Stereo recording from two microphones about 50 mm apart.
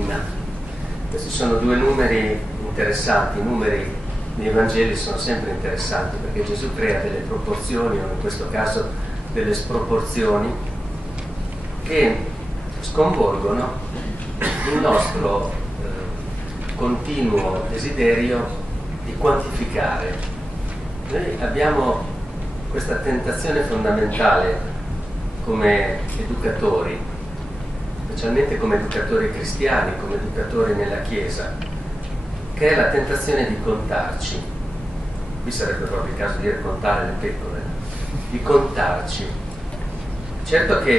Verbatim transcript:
Questi sono due numeri interessanti. I numeri dei Vangeli sono sempre interessanti perché Gesù crea delle proporzioni, o in questo caso delle sproporzioni, che sconvolgono il nostro eh, continuo desiderio di quantificare. Noi abbiamo questa tentazione fondamentale come educatori, specialmente come educatori cristiani, come educatori nella Chiesa, che è la tentazione di contarci. Qui sarebbe proprio il caso di dire contare le pecore, di contarci. Certo che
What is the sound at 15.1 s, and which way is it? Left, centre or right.
Speech, centre.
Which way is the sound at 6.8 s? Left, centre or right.
Centre.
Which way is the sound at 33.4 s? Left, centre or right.
Centre.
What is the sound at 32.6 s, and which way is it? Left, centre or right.
Speech, centre.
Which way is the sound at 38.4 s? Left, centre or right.
Centre.